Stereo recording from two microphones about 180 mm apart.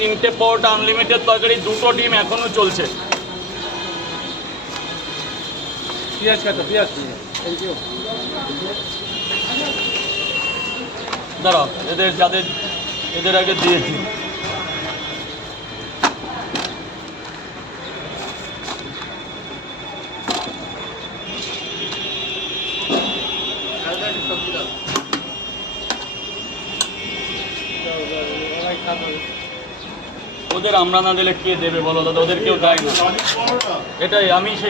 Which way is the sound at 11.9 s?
15° right (ahead or behind).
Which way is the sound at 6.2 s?
60° left (ahead or behind).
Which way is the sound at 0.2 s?
20° right (ahead or behind).